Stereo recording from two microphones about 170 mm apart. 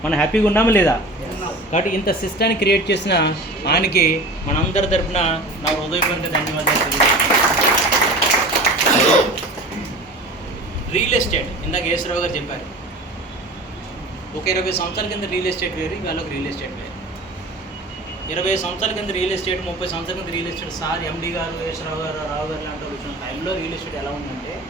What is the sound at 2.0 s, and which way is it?
A woman's voice, 75° left (ahead or behind).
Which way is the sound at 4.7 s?
45° left (ahead or behind).